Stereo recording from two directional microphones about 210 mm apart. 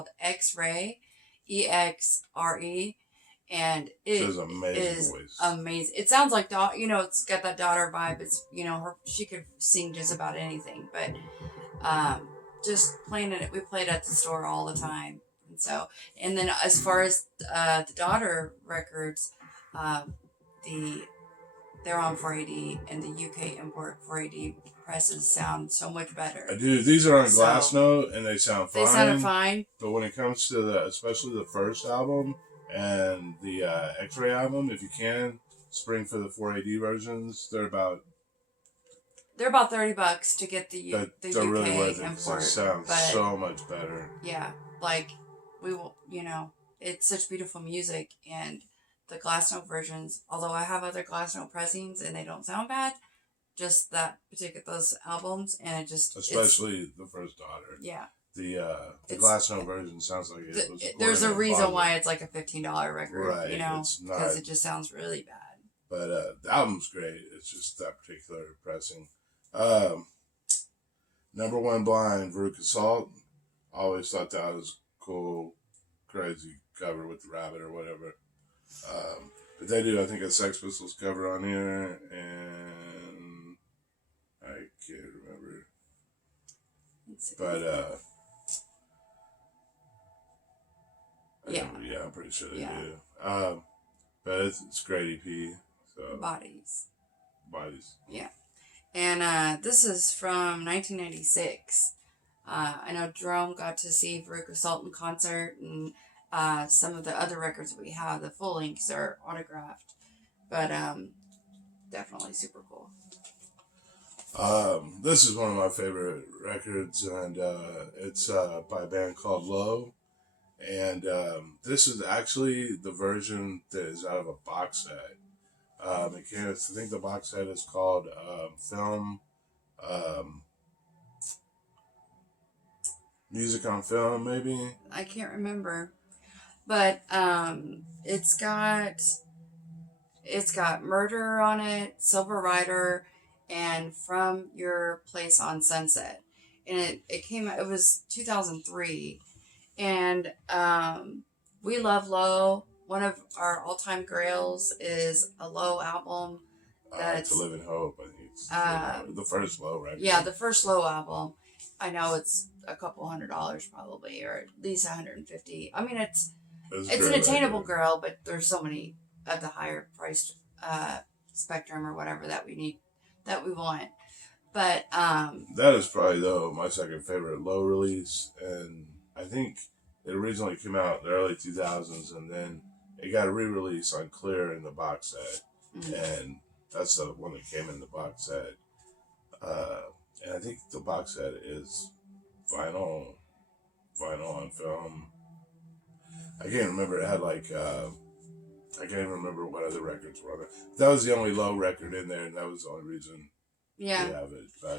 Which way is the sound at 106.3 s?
5° left (ahead or behind).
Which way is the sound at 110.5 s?
5° left (ahead or behind).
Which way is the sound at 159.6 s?
20° right (ahead or behind).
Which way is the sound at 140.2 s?
5° left (ahead or behind).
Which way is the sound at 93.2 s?
15° right (ahead or behind).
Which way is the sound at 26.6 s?
15° right (ahead or behind).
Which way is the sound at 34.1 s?
15° right (ahead or behind).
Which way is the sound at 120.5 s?
20° right (ahead or behind).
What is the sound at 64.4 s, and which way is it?
Speech, 5° left (ahead or behind).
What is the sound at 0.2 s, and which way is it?
Speech, 5° left (ahead or behind).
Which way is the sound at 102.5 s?
5° left (ahead or behind).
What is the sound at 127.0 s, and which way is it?
Speech, 20° right (ahead or behind).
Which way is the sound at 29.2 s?
5° left (ahead or behind).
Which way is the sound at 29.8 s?
20° right (ahead or behind).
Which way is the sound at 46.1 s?
5° left (ahead or behind).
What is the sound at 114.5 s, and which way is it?
Speech, 20° right (ahead or behind).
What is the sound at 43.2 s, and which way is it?
Speech, 20° right (ahead or behind).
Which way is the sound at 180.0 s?
20° right (ahead or behind).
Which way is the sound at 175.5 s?
20° right (ahead or behind).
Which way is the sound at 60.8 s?
5° left (ahead or behind).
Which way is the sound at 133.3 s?
15° right (ahead or behind).